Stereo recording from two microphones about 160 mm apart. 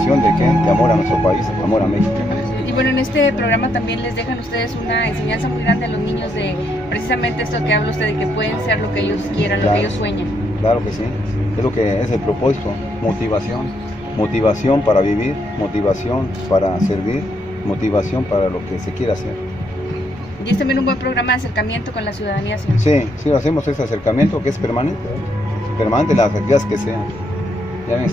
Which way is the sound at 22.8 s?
50° left (ahead or behind).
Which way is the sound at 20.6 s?
90° left.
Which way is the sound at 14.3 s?
45° left (ahead or behind).